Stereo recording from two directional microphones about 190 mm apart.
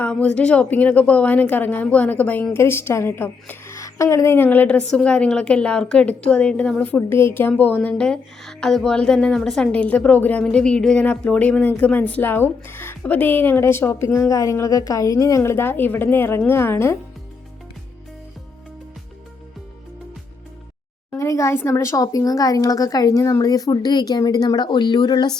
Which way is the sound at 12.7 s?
10° left (ahead or behind).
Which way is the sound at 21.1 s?
15° left (ahead or behind).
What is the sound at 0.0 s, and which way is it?
A woman's voice, 5° left (ahead or behind).